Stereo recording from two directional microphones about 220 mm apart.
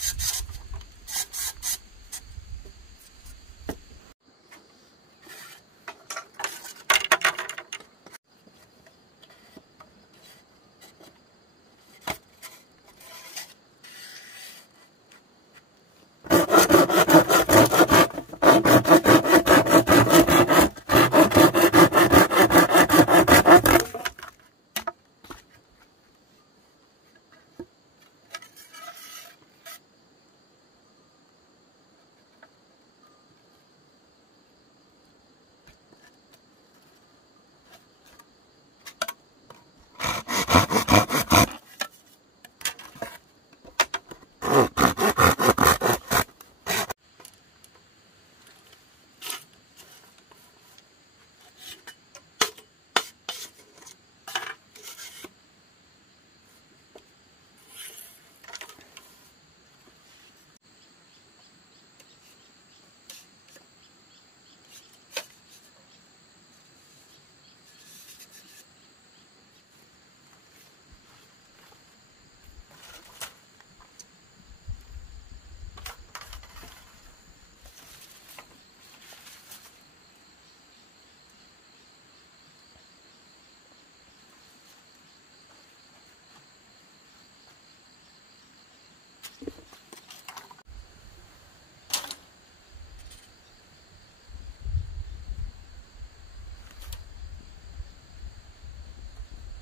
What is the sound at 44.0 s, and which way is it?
Roar, 35° right (ahead or behind).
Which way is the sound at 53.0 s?
Centre (ahead or behind).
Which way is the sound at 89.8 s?
25° left (ahead or behind).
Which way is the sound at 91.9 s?
25° left (ahead or behind).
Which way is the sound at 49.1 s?
Centre (ahead or behind).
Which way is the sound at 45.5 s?
35° right (ahead or behind).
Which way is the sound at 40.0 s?
10° left (ahead or behind).